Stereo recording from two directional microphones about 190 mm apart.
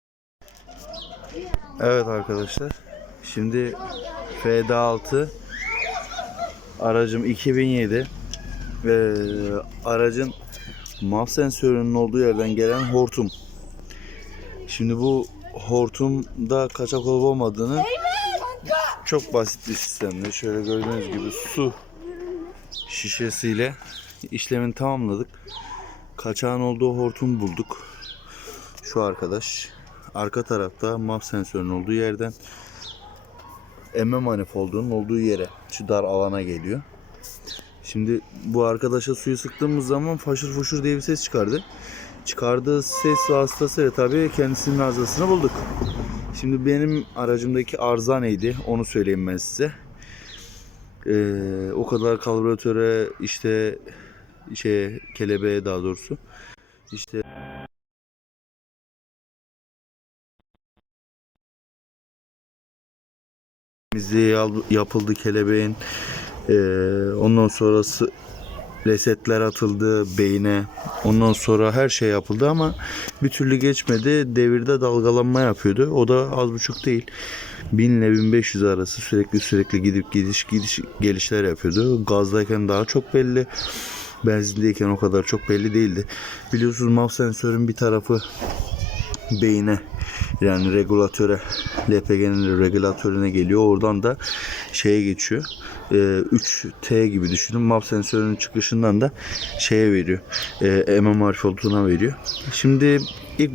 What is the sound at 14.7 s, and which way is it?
Speech, 5° left (ahead or behind).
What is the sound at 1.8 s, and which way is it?
Speech, 5° left (ahead or behind).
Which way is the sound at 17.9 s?
5° right (ahead or behind).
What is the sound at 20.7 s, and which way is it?
Speech, 5° left (ahead or behind).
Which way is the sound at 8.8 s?
15° left (ahead or behind).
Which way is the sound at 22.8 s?
Centre (ahead or behind).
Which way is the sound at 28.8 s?
20° left (ahead or behind).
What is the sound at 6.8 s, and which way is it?
Speech, 5° left (ahead or behind).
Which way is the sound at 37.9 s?
10° left (ahead or behind).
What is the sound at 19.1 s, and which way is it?
Speech, 5° right (ahead or behind).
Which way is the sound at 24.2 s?
5° left (ahead or behind).